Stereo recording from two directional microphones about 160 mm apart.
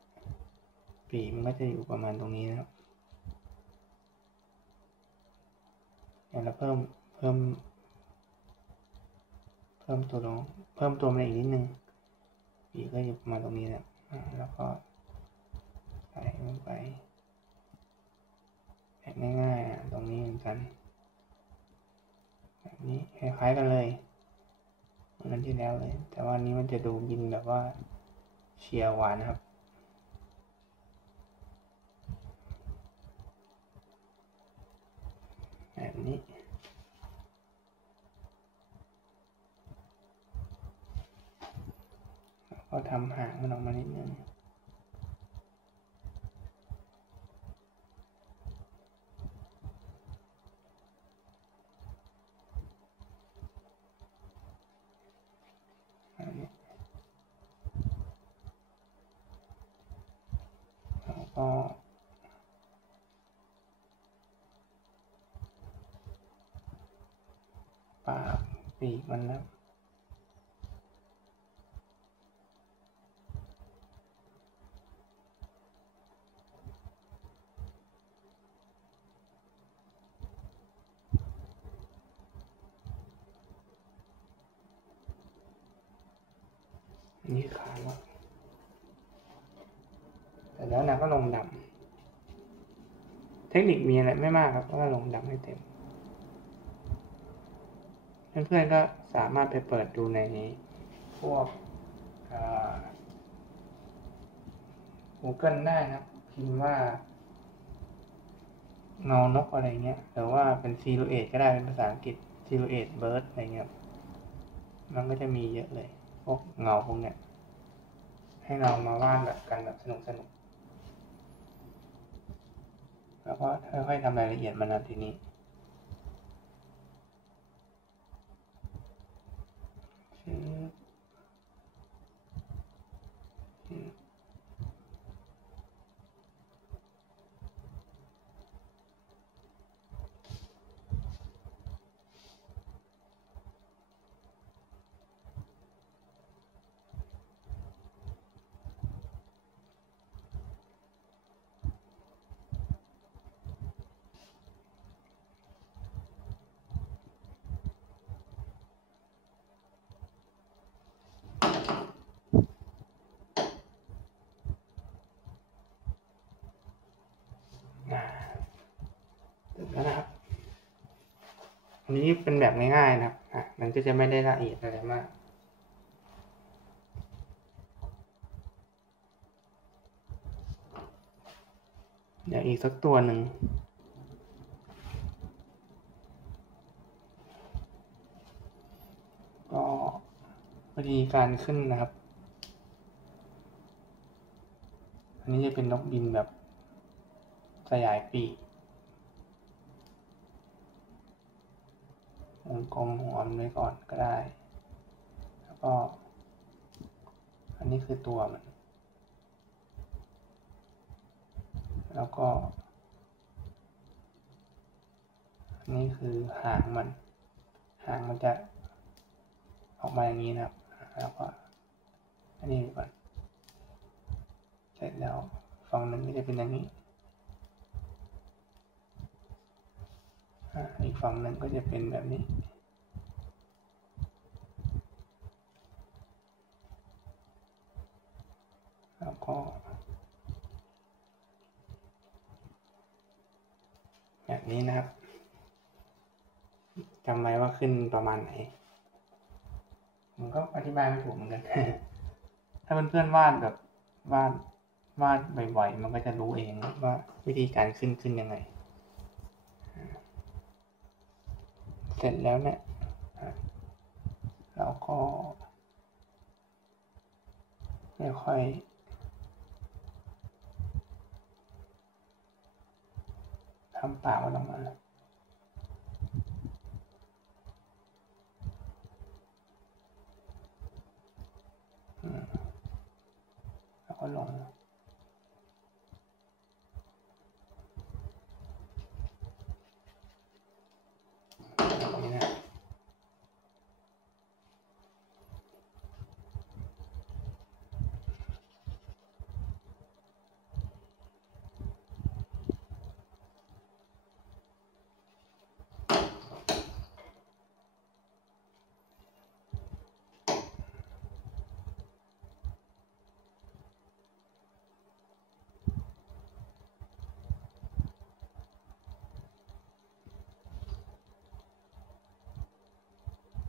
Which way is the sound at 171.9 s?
60° right (ahead or behind).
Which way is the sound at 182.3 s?
60° right (ahead or behind).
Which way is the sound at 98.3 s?
60° right (ahead or behind).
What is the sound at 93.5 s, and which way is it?
Speech, 65° right (ahead or behind).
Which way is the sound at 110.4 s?
50° right (ahead or behind).